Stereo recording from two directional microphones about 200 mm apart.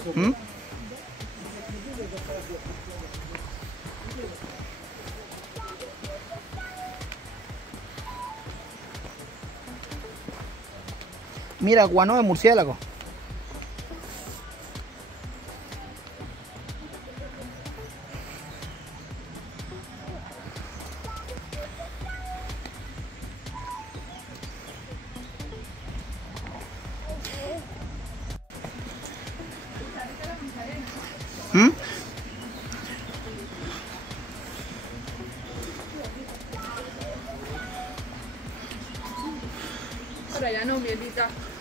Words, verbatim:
Hmm? Mira, guano de murciélago. ¿Mm? Ahora ya no, mielita.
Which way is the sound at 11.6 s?
20° right (ahead or behind).